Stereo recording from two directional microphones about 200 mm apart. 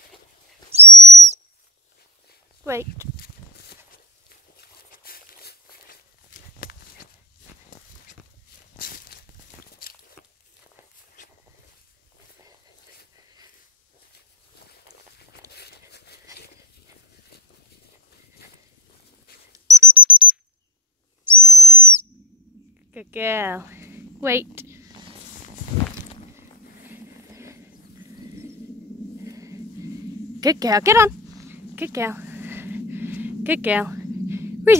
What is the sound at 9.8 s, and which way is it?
Walk, 50° left (ahead or behind).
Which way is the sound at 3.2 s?
50° left (ahead or behind).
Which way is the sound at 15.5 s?
55° left (ahead or behind).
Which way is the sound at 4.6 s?
45° left (ahead or behind).